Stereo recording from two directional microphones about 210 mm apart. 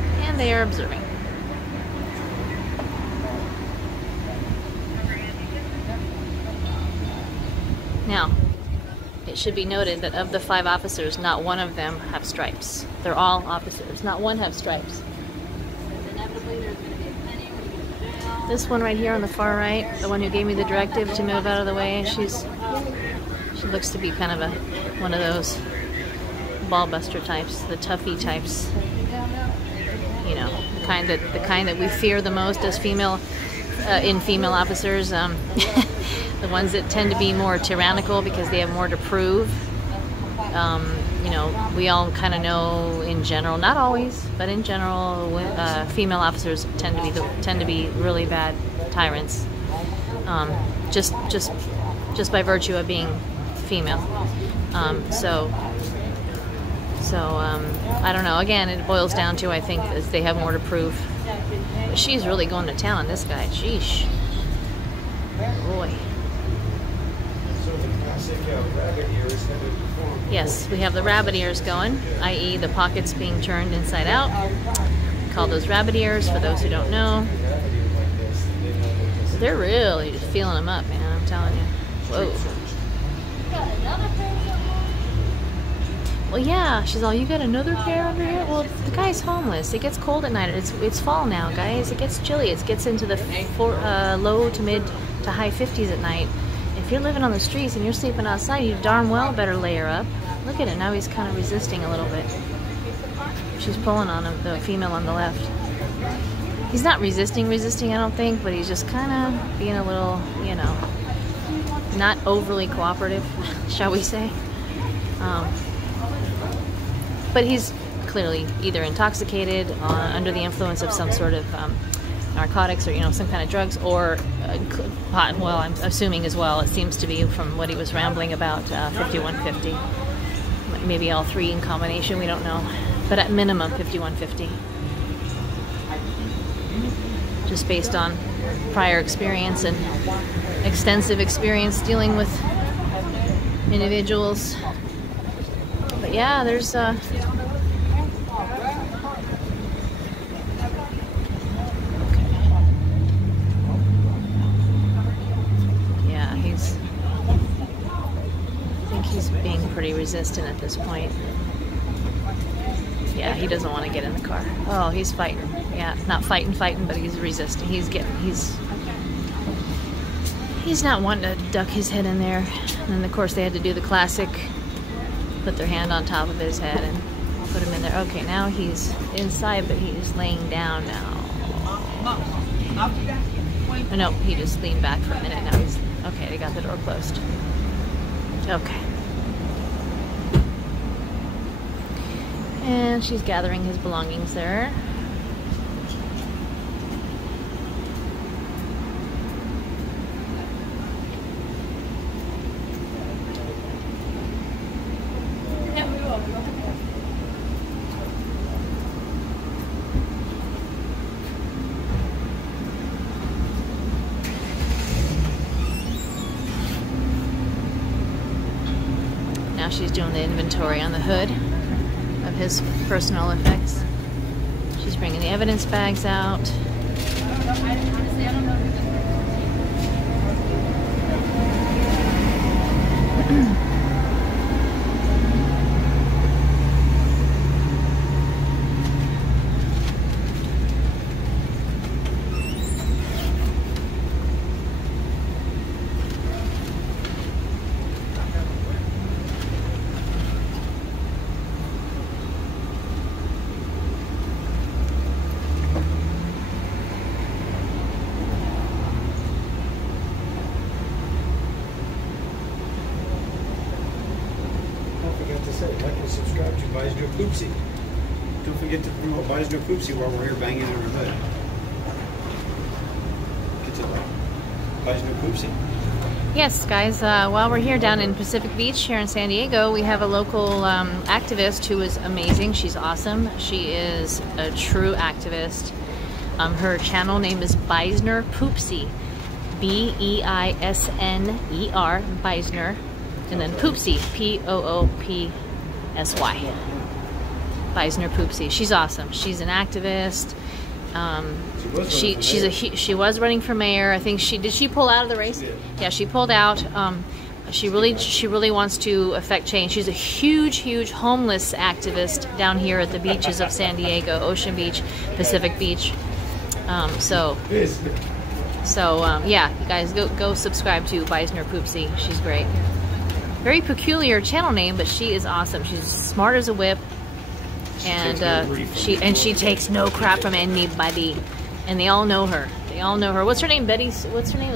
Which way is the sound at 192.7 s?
5° left (ahead or behind).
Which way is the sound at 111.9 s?
5° right (ahead or behind).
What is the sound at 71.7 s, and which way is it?
Speech, centre (ahead or behind).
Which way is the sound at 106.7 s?
Centre (ahead or behind).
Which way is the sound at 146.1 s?
Centre (ahead or behind).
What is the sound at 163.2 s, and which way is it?
Speech, centre (ahead or behind).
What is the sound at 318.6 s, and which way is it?
A woman's voice, 5° right (ahead or behind).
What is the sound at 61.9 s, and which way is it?
Speech, centre (ahead or behind).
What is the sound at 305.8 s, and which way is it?
Speech, centre (ahead or behind).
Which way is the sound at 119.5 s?
Centre (ahead or behind).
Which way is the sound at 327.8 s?
5° right (ahead or behind).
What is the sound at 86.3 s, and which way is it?
Speech, centre (ahead or behind).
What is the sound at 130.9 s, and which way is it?
Speech, 5° left (ahead or behind).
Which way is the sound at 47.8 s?
5° right (ahead or behind).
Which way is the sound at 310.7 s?
Centre (ahead or behind).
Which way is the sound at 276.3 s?
5° right (ahead or behind).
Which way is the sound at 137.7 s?
5° right (ahead or behind).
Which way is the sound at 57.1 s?
5° right (ahead or behind).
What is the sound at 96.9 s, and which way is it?
A woman's voice, 5° right (ahead or behind).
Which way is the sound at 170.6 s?
Centre (ahead or behind).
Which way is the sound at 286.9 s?
5° right (ahead or behind).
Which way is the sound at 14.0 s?
15° left (ahead or behind).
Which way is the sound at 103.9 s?
Centre (ahead or behind).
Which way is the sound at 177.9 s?
Centre (ahead or behind).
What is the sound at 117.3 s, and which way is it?
A woman's voice, centre (ahead or behind).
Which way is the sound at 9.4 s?
Centre (ahead or behind).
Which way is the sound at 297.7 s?
Centre (ahead or behind).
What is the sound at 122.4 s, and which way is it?
Speech, 5° right (ahead or behind).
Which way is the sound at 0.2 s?
Centre (ahead or behind).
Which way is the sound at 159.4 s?
Centre (ahead or behind).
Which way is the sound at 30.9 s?
Centre (ahead or behind).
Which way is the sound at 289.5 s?
5° left (ahead or behind).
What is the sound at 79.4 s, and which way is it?
Speech, centre (ahead or behind).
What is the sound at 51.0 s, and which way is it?
Speech, centre (ahead or behind).